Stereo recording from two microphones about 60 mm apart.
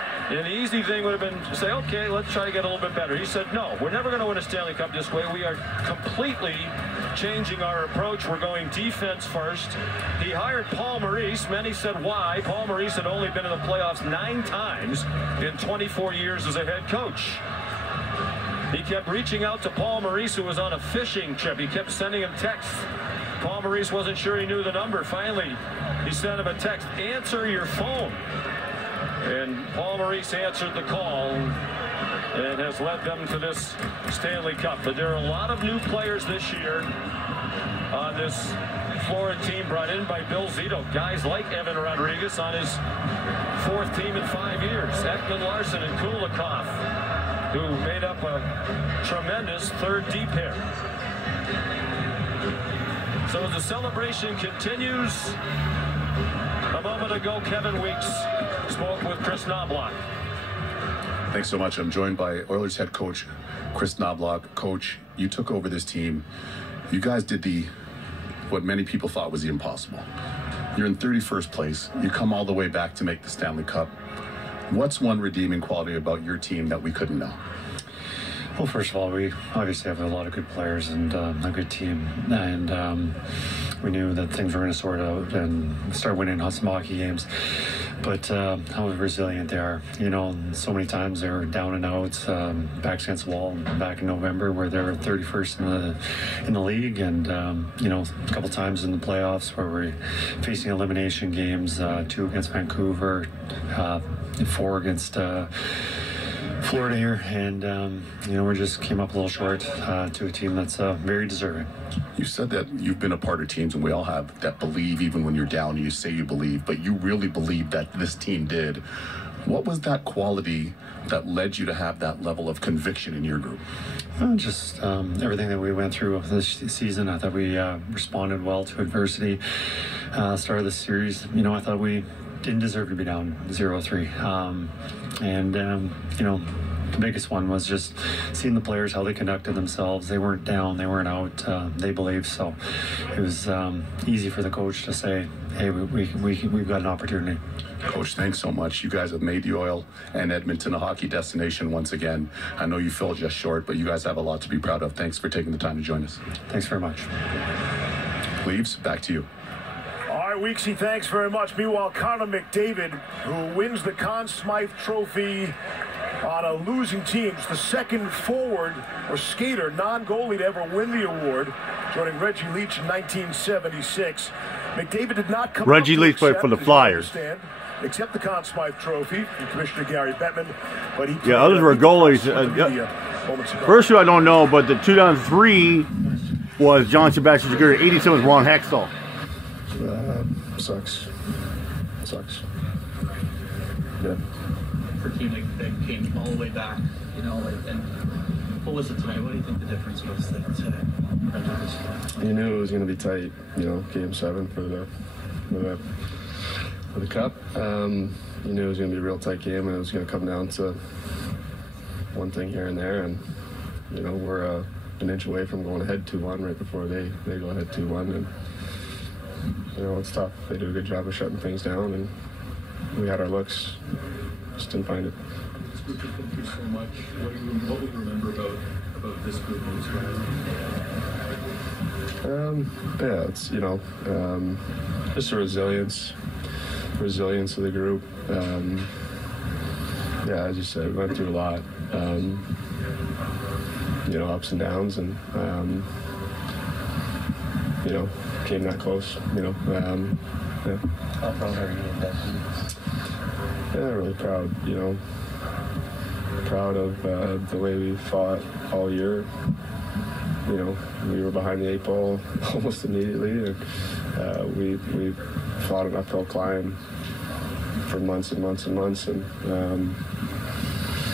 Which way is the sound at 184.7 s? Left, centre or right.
Centre.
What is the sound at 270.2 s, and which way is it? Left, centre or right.
Vehicle, centre.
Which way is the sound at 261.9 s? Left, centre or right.
Centre.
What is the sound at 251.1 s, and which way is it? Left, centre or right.
Speech, centre.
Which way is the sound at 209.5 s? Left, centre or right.
Centre.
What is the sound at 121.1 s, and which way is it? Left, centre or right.
Speech, centre.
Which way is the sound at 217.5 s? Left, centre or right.
Centre.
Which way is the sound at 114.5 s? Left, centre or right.
Right.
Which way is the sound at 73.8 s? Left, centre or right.
Right.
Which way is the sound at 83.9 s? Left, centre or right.
Centre.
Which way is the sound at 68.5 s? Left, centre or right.
Centre.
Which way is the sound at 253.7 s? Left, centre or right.
Centre.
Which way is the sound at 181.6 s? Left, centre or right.
Right.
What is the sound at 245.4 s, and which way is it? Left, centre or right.
Speech, centre.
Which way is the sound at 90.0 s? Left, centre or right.
Centre.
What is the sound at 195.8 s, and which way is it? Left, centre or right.
Speech, centre.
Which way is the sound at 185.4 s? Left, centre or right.
Centre.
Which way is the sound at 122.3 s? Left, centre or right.
Right.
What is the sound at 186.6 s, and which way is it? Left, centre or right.
Speech, right.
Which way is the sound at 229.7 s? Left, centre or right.
Centre.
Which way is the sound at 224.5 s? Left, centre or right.
Centre.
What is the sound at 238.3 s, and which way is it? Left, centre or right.
Speech, centre.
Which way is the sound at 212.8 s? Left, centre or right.
Centre.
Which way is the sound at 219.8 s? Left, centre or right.
Centre.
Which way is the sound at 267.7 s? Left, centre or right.
Centre.